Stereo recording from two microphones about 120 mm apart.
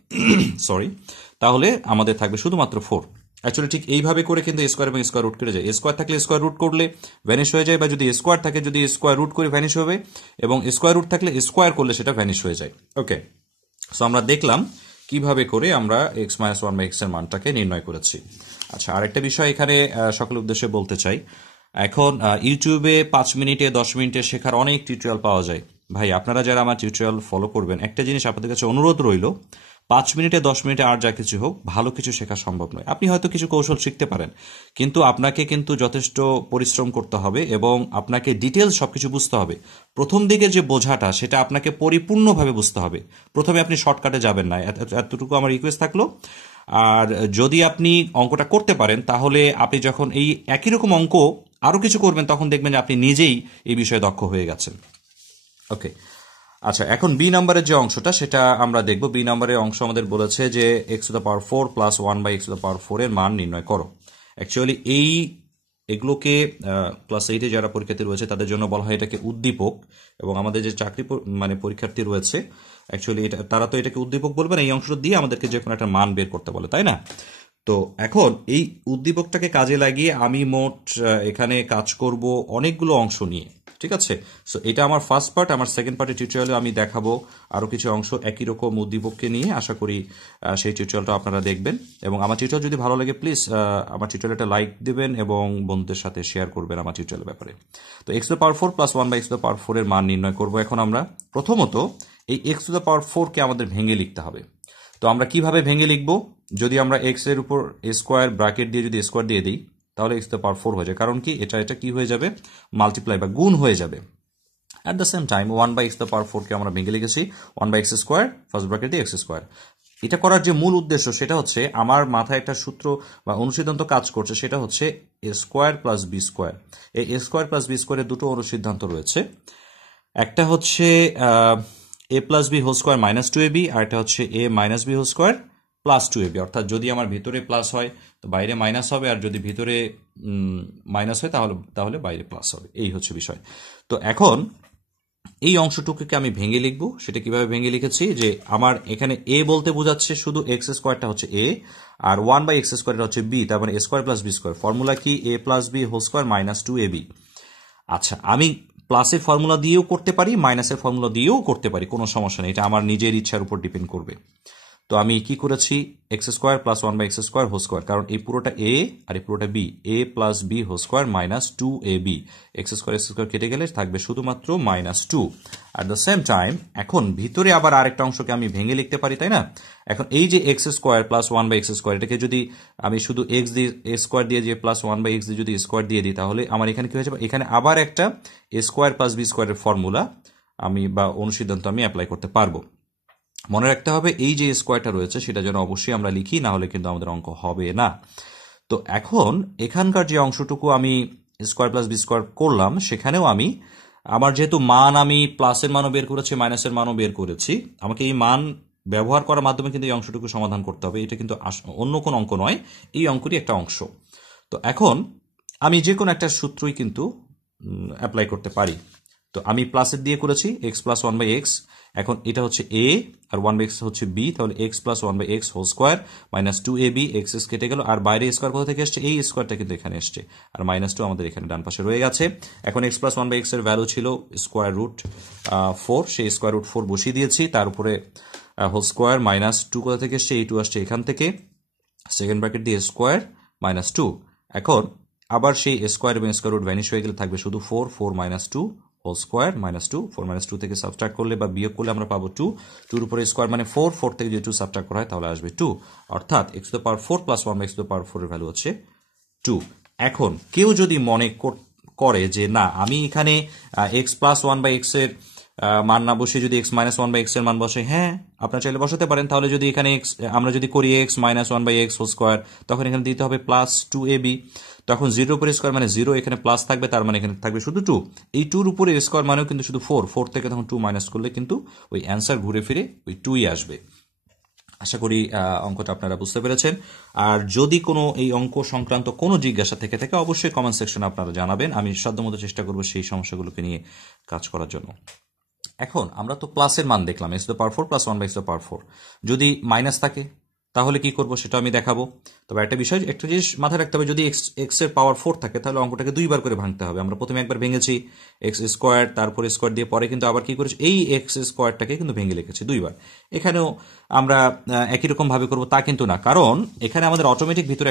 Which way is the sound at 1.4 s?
50° right (ahead or behind).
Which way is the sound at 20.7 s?
90° right.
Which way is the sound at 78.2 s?
90° right.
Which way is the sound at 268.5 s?
35° right (ahead or behind).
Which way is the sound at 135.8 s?
60° right (ahead or behind).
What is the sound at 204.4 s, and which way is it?
Speech, 45° right (ahead or behind).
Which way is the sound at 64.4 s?
60° right (ahead or behind).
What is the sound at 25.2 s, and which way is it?
Speech, 55° right (ahead or behind).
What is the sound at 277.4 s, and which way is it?
Speech, 30° right (ahead or behind).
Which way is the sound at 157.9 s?
45° right (ahead or behind).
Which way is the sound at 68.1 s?
60° right (ahead or behind).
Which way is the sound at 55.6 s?
35° right (ahead or behind).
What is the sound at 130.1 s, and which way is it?
Speech, 55° right (ahead or behind).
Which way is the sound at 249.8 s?
40° right (ahead or behind).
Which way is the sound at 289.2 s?
50° right (ahead or behind).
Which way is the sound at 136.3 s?
50° right (ahead or behind).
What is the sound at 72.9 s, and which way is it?
Speech, 55° right (ahead or behind).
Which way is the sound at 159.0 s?
45° right (ahead or behind).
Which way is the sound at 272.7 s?
45° right (ahead or behind).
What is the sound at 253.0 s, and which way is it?
Speech, 40° right (ahead or behind).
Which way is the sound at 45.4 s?
70° right (ahead or behind).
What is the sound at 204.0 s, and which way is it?
Speech, 45° right (ahead or behind).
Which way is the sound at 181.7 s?
40° right (ahead or behind).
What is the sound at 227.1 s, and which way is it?
Speech, 45° right (ahead or behind).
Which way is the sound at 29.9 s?
65° right (ahead or behind).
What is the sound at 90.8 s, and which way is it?
Speech, 50° right (ahead or behind).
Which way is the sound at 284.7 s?
45° right (ahead or behind).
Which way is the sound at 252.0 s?
60° right (ahead or behind).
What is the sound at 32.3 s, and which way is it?
Speech, 50° right (ahead or behind).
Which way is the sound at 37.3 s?
45° right (ahead or behind).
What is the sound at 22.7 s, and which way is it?
Speech, 60° right (ahead or behind).